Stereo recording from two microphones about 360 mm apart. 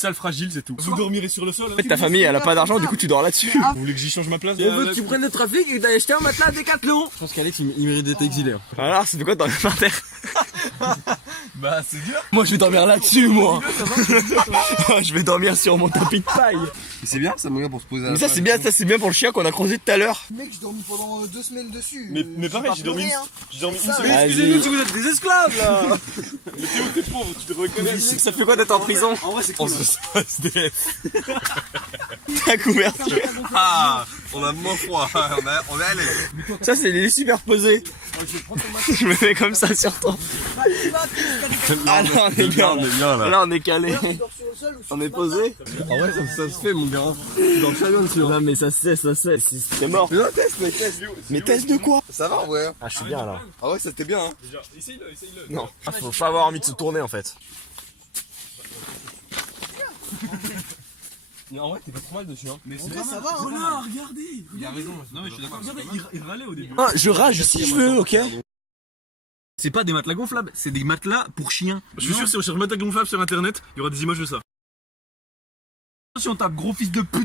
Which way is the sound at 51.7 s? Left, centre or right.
Right.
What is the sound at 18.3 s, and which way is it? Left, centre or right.
Speech, centre.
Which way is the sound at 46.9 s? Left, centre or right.
Left.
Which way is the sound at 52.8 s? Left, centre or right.
Centre.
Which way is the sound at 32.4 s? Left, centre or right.
Centre.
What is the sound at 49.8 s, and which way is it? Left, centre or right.
Speech, centre.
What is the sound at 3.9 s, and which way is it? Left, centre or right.
Speech, right.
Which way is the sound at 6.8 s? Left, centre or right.
Centre.